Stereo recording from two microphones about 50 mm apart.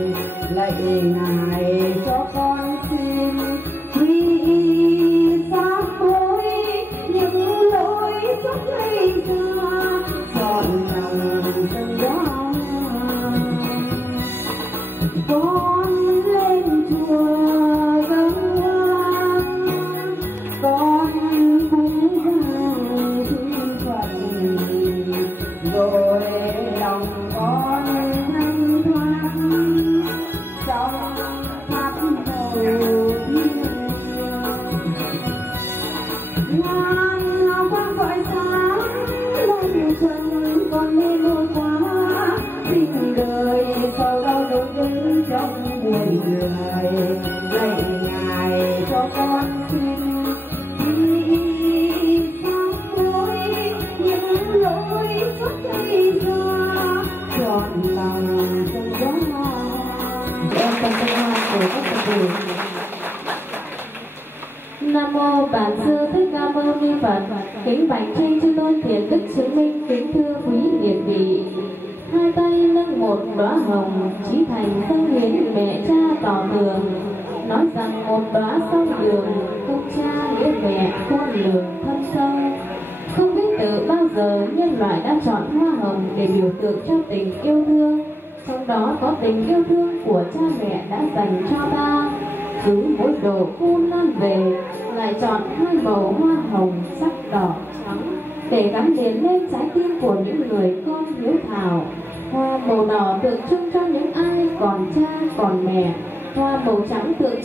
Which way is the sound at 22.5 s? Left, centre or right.
Right.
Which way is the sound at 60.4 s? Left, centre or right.
Right.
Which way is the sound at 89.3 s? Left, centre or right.
Right.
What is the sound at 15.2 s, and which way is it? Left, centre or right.
Music, right.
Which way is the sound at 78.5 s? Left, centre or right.
Right.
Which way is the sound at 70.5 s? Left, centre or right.
Right.